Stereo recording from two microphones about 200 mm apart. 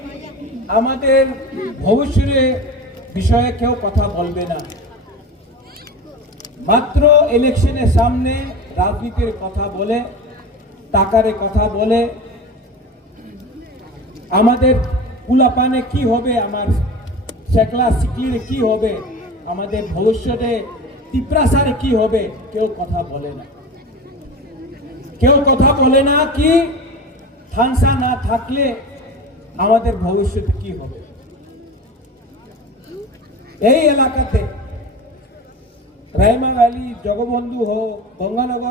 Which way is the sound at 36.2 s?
45° right (ahead or behind).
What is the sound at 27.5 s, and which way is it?
A man's voice, 45° right (ahead or behind).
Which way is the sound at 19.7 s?
40° left (ahead or behind).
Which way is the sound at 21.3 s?
40° right (ahead or behind).